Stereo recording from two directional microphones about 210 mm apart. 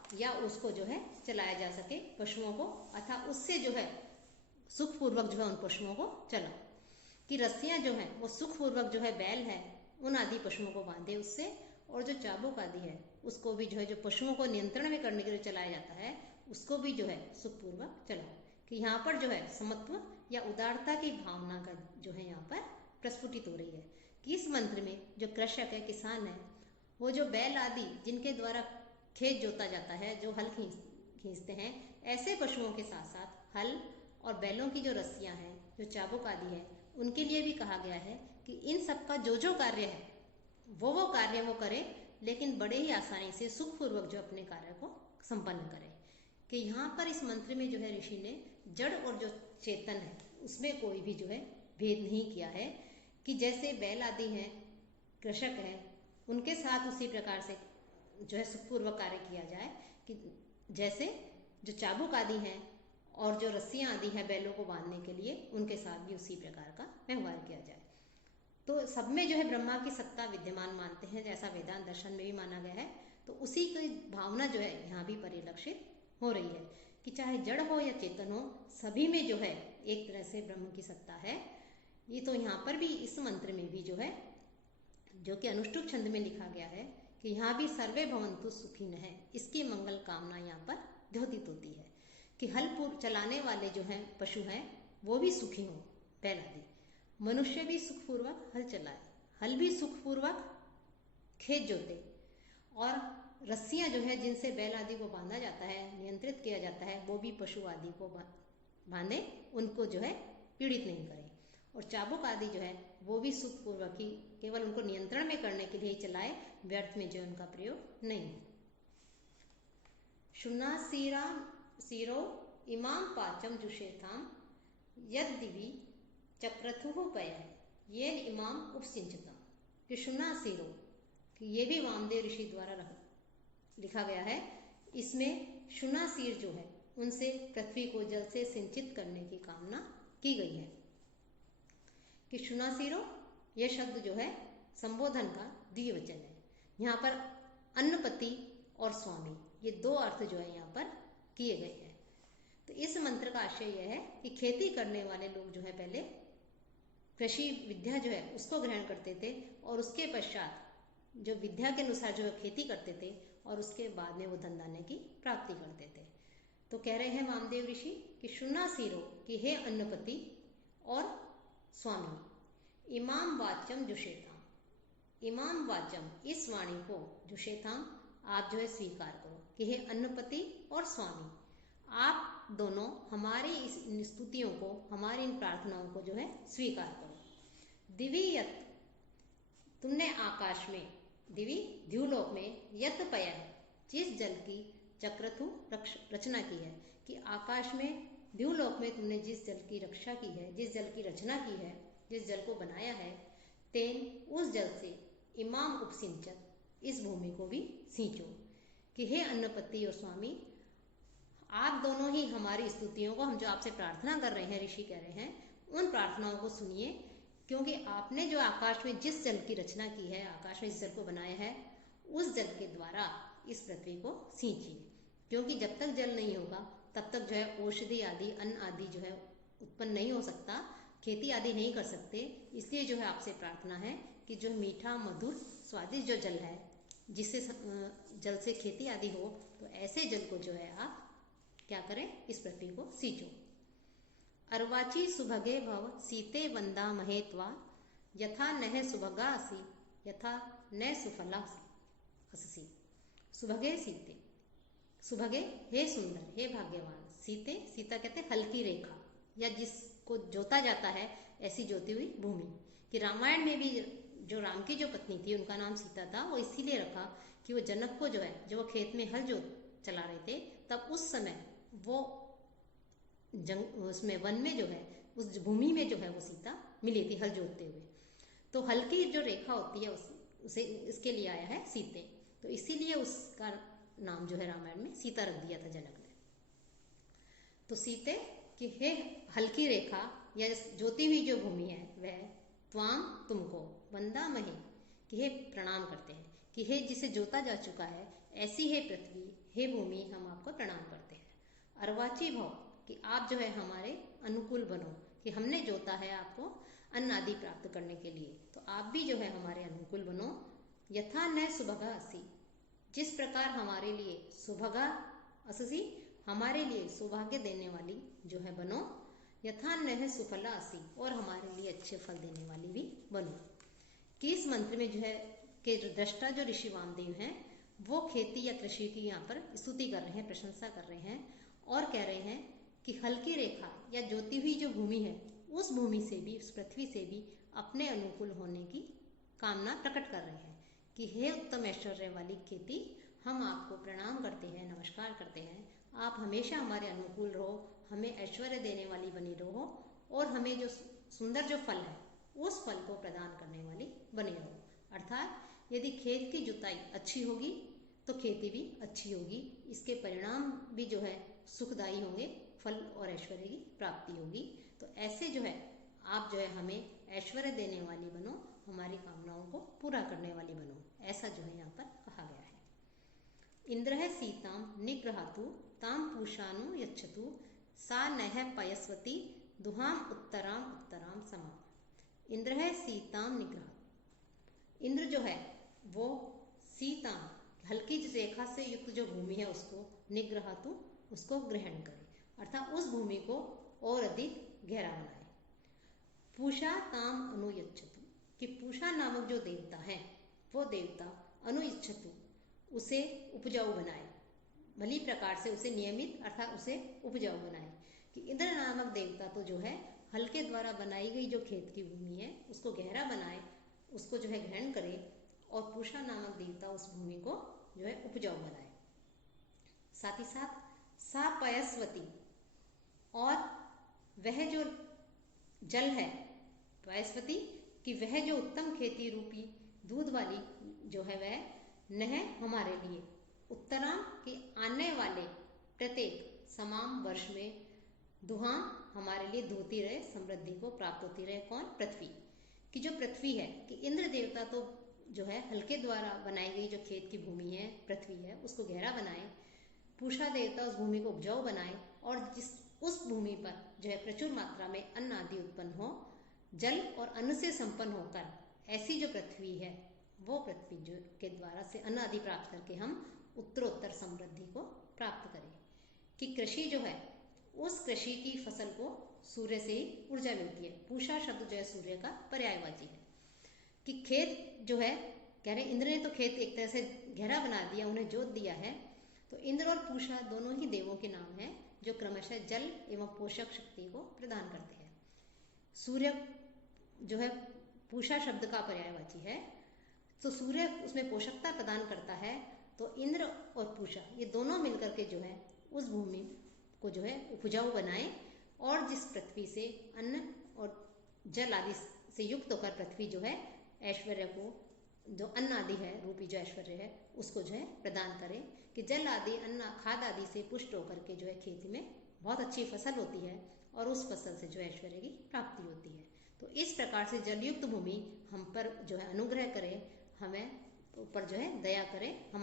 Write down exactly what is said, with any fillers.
या उसको जो है चलाया जा सके पशुओं को, अथवा उससे जो है सुखपूर्वक जो है उन पशुओं को चलाओ। कि रस्सियां जो है वो सुखपूर्वक जो है बैल है उन आदि पशुओं को बांधे उससे, और जो चाबुक आदि है उसको भी जो है जो पशुओं को नियंत्रण में करने के लिए चलाया जाता है उसको भी जो है सुखपूर्वक चलाओ। कि यहाँ पर जो है समत्व या उदारता की भावना का जो है यहाँ पर प्रस्फुटित हो रही है। कि इस मंत्र में जो कृषक है, किसान है, वो जो बैल आदि जिनके द्वारा खेत जोता जाता है, जो हल खींचते हैं, ऐसे पशुओं के साथ साथ हल और बैलों की जो रस्सियां हैं, जो चाबुक आदि है, उनके लिए भी कहा गया है कि इन सब का जो जो कार्य है वो वो कार्य वो करें, लेकिन बड़े ही आसानी से सुखपूर्वक जो अपने कार्य को संपन्न करें। कि यहाँ पर इस मंत्र में जो है ऋषि ने जड़ और जो चेतन है उसमें कोई भी जो है भेद नहीं किया है। कि जैसे बैल आदि हैं, कृषक हैं, उनके साथ उसी प्रकार से जो है सुखपूर्वक कार्य किया जाए। कि जैसे जो चाबुक आदि हैं और जो रस्सियां आदि हैं बैलों को बांधने के लिए, उनके साथ भी उसी प्रकार का व्यवहार किया जाए। तो सब में जो है ब्रह्मा की सत्ता विद्यमान मानते हैं, जैसा वेदांत दर्शन में भी माना गया है। तो उसी की भावना जो है यहाँ भी परिलक्षित हो रही है कि चाहे जड़ हो या चेतन हो, सभी में जो है एक तरह से ब्रह्म की सत्ता है। ये तो यहाँ पर भी इस मंत्र में भी जो है, जो कि अनुष्टुप छंद में लिखा गया है कि यहाँ भी सर्वे भवन्तु सुखिनः है, इसकी मंगल कामना यहाँ पर द्योतित होती है। कि हल चलाने वाले जो हैं पशु हैं वो भी सुखी हों, बैल आदि। मनुष्य भी सुखपूर्वक हल चलाए, हल भी सुखपूर्वक खेत जोते, और रस्सियां जो है जिनसे बैल आदि को बांधा जाता है, नियंत्रित किया जाता है, वो भी पशु आदि को बांधे, उनको जो है पीड़ित नहीं करे। और चाबुक आदि जो है वो भी सुखपूर्वक ही केवल उनको नियंत्रण में करने के लिए चलाए, व्यर्थ में जो उनका प्रयोग नहीं हो। शुना सीरा सीरो इमाम पाचम जुषेथाम यद दिवी चक्रथुः पय ये इमाम उपसिंचतम। कि शुना सीरो, कि ये भी वामदेव ऋषि द्वारा लिखा गया है। इसमें शुना सीर जो है उनसे पृथ्वी को जल से सिंचित करने की कामना की गई है। कि शुना सीरो यह शब्द जो है संबोधन का द्विवचन है। यहाँ पर अन्नपति और स्वामी ये दो अर्थ जो है यहाँ पर किए गए हैं। तो इस मंत्र का आशय यह है कि खेती करने वाले लोग जो है पहले कृषि विद्या जो है उसको ग्रहण करते थे, और उसके पश्चात जो विद्या के अनुसार जो है खेती करते थे, और उसके बाद में वो धन धान्य की प्राप्ति करते थे। तो कह रहे हैं वामदेव ऋषि कि शुना सीरो, कि हे अन्नपति और स्वामी, इमाम वाच्यम जुषेताम, इमाम वाच्यम इस वाणी को जुषेताम आप जो है स्वीकार करो। कि हे अन्नपति और स्वामी, आप दोनों हमारी इस इन स्तुतियों को, हमारी इन प्रार्थनाओं को जो है स्वीकार करो। दिवी यत, तुमने आकाश में, दिवी द्युलोक में, यत पय है जिस जल की चक्रथु रचना की है। कि आकाश में द्युलोक में तुमने जिस जल की रक्षा की है, जिस जल की रचना की है, जिस जल को बनाया है, तेन उस जल से इमाम उपसिंचत इस भूमि को भी सींचो। कि हे अन्नपति और स्वामी, आप दोनों ही हमारी स्तुतियों को, हम जो आपसे प्रार्थना कर रहे हैं, ऋषि कह रहे हैं, उन प्रार्थनाओं को सुनिए, क्योंकि आपने जो आकाश में जिस जल की रचना की है, आकाश में जिस जल को बनाया है, उस जल के द्वारा इस पृथ्वी को सींचिए। क्योंकि जब तक जल नहीं होगा तब तक जो है औषधि आदि, अन्न आदि जो है उत्पन्न नहीं हो सकता, खेती आदि नहीं कर सकते। इसलिए जो है आपसे प्रार्थना है कि जो मीठा मधुर स्वादिष्ट जो जल है, जिससे जल से खेती आदि हो, तो ऐसे जल को जो है आप क्या करें, इस पृथ्वी को सींचो। अर्वाची सुभगे भव सीते वंदा महेत्वा यथा नह सुभगा असि यथा न सुफला असि। सुभगे सीते, सुभगे हे सुंदर, हे भाग्यवान। सीते, सीता कहते हल्की रेखा, या जिसको जोता जाता है ऐसी जोती हुई भूमि। कि रामायण में भी जो राम की जो पत्नी थी उनका नाम सीता था, वो इसीलिए रखा कि वो जनक को जो है, जब वो खेत में हल जो चला रहे थे, तब उस समय वो जंग उसमें वन में जो है, उस भूमि में जो है वो सीता मिली थी हल जोतते हुए। तो हल की जो रेखा होती है उस, उसे इसके लिए आया है सीते, तो इसीलिए उसका नाम जो है रामायण में सीता रख दिया था जनक ने। तो सीते कि हे हल की रेखा या जोती हुई जो भूमि है वह त्वाम तुमको वंदा महे कि हे प्रणाम करते हैं, कि हे जिसे जोता जा चुका है ऐसी हे पृथ्वी, हे भूमि हम आपको प्रणाम करते हैं। अर्वाची भव कि आप जो है हमारे अनुकूल बनो, कि हमने जोता है आपको अन्न आदि प्राप्त करने के लिए, तो आप भी जो है हमारे अनुकूल बनो। यथा न सुभगा असि, जिस प्रकार हमारे लिए सुभगा असि हमारे लिए सौभाग्य देने वाली जो है बनो। यथा न सुफला असि, और हमारे लिए अच्छे फल देने वाली भी बनो। कि इस मंत्र में जो है कि जो दृष्टा जो ऋषि वामदेव हैं वो खेती या कृषि की यहाँ पर स्तुति कर रहे हैं, प्रशंसा कर रहे हैं और कह रहे हैं कि हल्की रेखा या जोती हुई जो भूमि है उस भूमि से भी, उस पृथ्वी से भी अपने अनुकूल होने की कामना प्रकट कर रहे हैं कि हे उत्तम ऐश्वर्य वाली खेती, हम आपको प्रणाम करते हैं, नमस्कार करते हैं, आप हमेशा हमारे अनुकूल रहो, हमें ऐश्वर्य देने वाली बनी रहो और हमें जो सुंदर जो फल है उस फल को प्रदान करने वाली बने रहो। अर्थात यदि खेत की जुताई अच्छी होगी तो खेती भी अच्छी होगी, इसके परिणाम भी जो है सुखदायी होंगे, फल और ऐश्वर्य की प्राप्ति होगी। तो ऐसे जो है आप जो है हमें ऐश्वर्य देने वाली बनो, हमारी कामनाओं को पूरा करने वाली बनो, ऐसा जो है यहाँ पर कहा गया है। इंद्र सीताम निग्रहातु ताम पूषानु यच्छतु सा नह पयस्वती दुहाम उत्तराम उत्तराम समा। इंद्र है सीताम निग्रह, इंद्र जो है वो सीताम हल्की रेखा से युक्त जो भूमि है उसको निग्रहातु उसको ग्रहण करे, अर्थात उस भूमि को और अधिक गहरा बनाए। पूषा ताम अनुयच्छतु, कि पूषा नामक जो देवता है वो देवता अनुयच्छतु उसे उपजाऊ बनाए, भली प्रकार से उसे नियमित अर्थात उसे उपजाऊ बनाए। कि इंद्र नामक देवता तो जो है हल के द्वारा बनाई गई जो खेत की भूमि है उसको गहरा बनाए, उसको जो है ग्रहण करे, और पूषा नामक देवता उस भूमि को जो है उपजाऊ बनाए। साथ ही साथ सा पयस्वती, और वह जो जल है पयस्वती कि वह जो उत्तम खेती रूपी दूध वाली जो है वह नह हमारे लिए उत्तराम के आने वाले प्रत्येक समाम वर्ष में दुहा हमारे लिए धोती रहे, समृद्धि को प्राप्त होती रहे। कौन? पृथ्वी। कि जो पृथ्वी है कि इंद्र देवता तो जो है हल्के द्वारा बनाई गई जो खेत की भूमि है पृथ्वी है उसको गहरा बनाए, पूषा देवता उस भूमि को उपजाऊ बनाए, और जिस उस भूमि पर जो है प्रचुर मात्रा में अन्न आदि उत्पन्न हो, जल और अन्न से संपन्न होकर ऐसी जो पृथ्वी है वो पृथ्वी जो के द्वारा से अन्न आदि प्राप्त करके हम उत्तरोत्तर समृद्धि को प्राप्त करें। कि कृषि जो है उस कृषि की फसल को सूर्य से ही ऊर्जा मिलती है। पूषा शब्द जो है सूर्य का पर्यायवाची है। कि खेत जो है कह रहे इंद्र ने तो खेत एक तरह से गहरा बना दिया, उन्हें जोत दिया है। तो इंद्र और पूषा दोनों ही देवों के नाम हैं जो क्रमशः जल एवं पोषक शक्ति को प्रदान करते हैं। सूर्य जो है पूषा शब्द का पर्यायवाची है, तो सूर्य उसमें पोषकता प्रदान करता है, तो इंद्र और पूषा ये दोनों मिलकर के जो है उस भूमि को जो है उपजाऊ बनाए, और जिस पृथ्वी से अन्न और जल आदि से युक्त होकर पृथ्वी जो है ऐश्वर्य को, जो अन्न आदि है रूपी जो ऐश्वर्य है उसको जो है प्रदान करे। कि जल आदि अन्न खाद आदि से पुष्ट होकर के जो है खेती में बहुत अच्छी फसल होती है, और उस फसल से जो ऐश्वर्य की प्राप्ति होती है। तो इस प्रकार से जलयुक्त भूमि हम पर जो है अनुग्रह करे, हमें ऊपर जो है दया करे। हम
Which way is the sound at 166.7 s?
45° left (ahead or behind).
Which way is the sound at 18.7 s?
45° left (ahead or behind).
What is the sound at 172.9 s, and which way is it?
A woman's voice, 40° left (ahead or behind).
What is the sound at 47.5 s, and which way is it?
A woman's voice, 55° left (ahead or behind).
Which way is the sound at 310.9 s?
45° left (ahead or behind).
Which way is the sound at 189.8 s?
40° left (ahead or behind).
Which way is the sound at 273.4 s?
50° left (ahead or behind).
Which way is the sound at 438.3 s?
40° left (ahead or behind).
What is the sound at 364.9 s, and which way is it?
A woman's voice, 50° left (ahead or behind).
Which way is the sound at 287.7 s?
50° left (ahead or behind).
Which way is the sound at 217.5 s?
45° left (ahead or behind).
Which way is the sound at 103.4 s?
45° left (ahead or behind).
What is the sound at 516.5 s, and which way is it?
A woman's voice, 50° left (ahead or behind).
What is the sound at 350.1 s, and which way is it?
A woman's voice, 50° left (ahead or behind).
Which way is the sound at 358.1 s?
50° left (ahead or behind).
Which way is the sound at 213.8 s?
50° left (ahead or behind).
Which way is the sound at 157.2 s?
45° left (ahead or behind).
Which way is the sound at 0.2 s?
45° left (ahead or behind).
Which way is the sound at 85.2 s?
50° left (ahead or behind).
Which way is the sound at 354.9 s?
50° left (ahead or behind).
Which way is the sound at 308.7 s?
50° left (ahead or behind).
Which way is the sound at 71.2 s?
50° left (ahead or behind).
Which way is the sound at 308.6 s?
45° left (ahead or behind).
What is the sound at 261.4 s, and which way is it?
A woman's voice, 50° left (ahead or behind).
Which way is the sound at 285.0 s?
50° left (ahead or behind).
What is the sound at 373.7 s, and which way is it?
A woman's voice, 45° left (ahead or behind).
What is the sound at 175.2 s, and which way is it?
A woman's voice, 40° left (ahead or behind).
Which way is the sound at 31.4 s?
45° left (ahead or behind).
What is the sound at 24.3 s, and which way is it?
A woman's voice, 50° left (ahead or behind).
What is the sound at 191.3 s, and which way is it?
A woman's voice, 40° left (ahead or behind).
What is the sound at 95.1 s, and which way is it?
A woman's voice, 45° left (ahead or behind).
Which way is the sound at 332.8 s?
50° left (ahead or behind).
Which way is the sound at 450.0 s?
45° left (ahead or behind).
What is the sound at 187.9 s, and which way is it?
A woman's voice, 40° left (ahead or behind).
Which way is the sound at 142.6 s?
45° left (ahead or behind).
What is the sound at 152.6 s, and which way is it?
A woman's voice, 45° left (ahead or behind).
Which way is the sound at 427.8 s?
45° left (ahead or behind).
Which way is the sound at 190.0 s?
40° left (ahead or behind).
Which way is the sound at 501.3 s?
45° left (ahead or behind).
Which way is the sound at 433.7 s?
45° left (ahead or behind).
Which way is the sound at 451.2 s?
45° left (ahead or behind).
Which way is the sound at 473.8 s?
50° left (ahead or behind).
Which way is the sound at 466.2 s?
45° left (ahead or behind).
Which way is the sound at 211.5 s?
50° left (ahead or behind).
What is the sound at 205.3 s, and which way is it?
A woman's voice, 45° left (ahead or behind).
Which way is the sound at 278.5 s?
50° left (ahead or behind).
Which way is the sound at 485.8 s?
50° left (ahead or behind).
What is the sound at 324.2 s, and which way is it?
A woman's voice, 50° left (ahead or behind).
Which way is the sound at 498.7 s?
45° left (ahead or behind).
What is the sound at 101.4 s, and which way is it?
A woman's voice, 50° left (ahead or behind).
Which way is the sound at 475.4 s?
45° left (ahead or behind).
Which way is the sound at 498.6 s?
45° left (ahead or behind).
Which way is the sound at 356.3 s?
50° left (ahead or behind).